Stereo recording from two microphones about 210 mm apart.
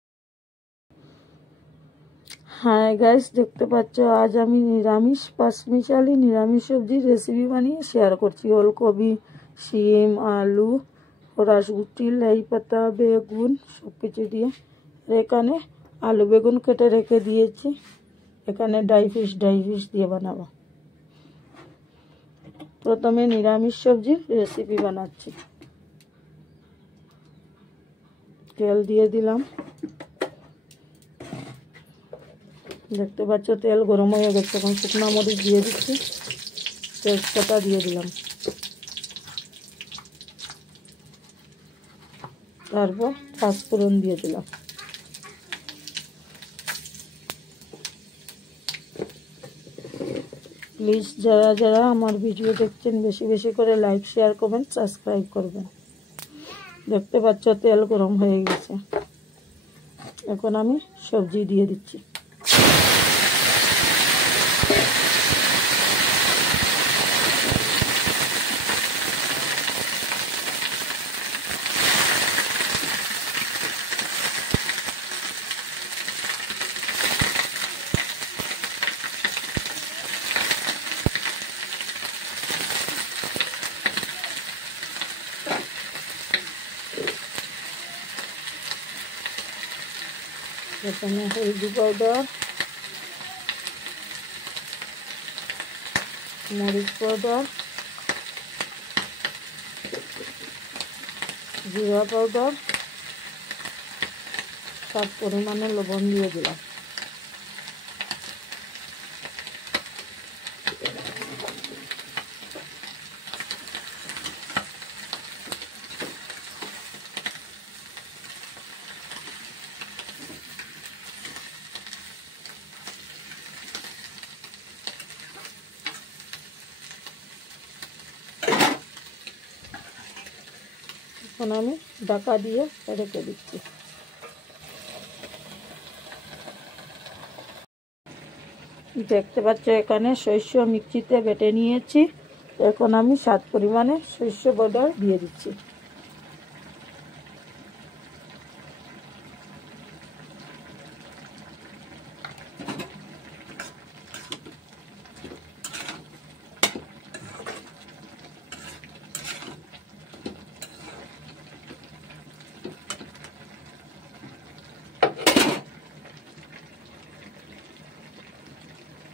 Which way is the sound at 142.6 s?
10° left (ahead or behind).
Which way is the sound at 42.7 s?
15° left (ahead or behind).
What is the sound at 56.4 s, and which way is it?
Speech, 20° left (ahead or behind).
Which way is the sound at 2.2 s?
15° left (ahead or behind).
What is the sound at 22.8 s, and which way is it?
Speech, 5° left (ahead or behind).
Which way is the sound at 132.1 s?
5° left (ahead or behind).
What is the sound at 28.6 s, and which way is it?
Speech, 5° left (ahead or behind).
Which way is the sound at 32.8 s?
10° left (ahead or behind).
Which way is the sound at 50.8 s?
20° left (ahead or behind).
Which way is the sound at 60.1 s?
10° left (ahead or behind).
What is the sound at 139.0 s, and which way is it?
Speech, centre (ahead or behind).